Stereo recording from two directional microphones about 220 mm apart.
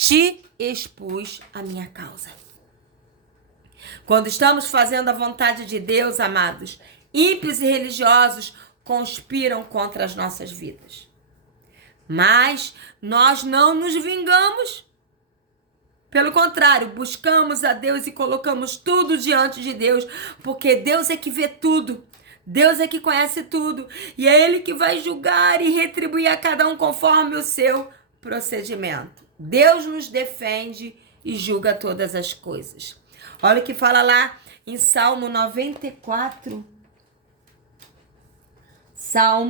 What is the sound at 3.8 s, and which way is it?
A woman's voice, 50° right (ahead or behind).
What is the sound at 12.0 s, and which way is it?
A woman's voice, 50° right (ahead or behind).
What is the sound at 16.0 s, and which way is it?
A woman's voice, 50° right (ahead or behind).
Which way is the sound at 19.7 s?
50° right (ahead or behind).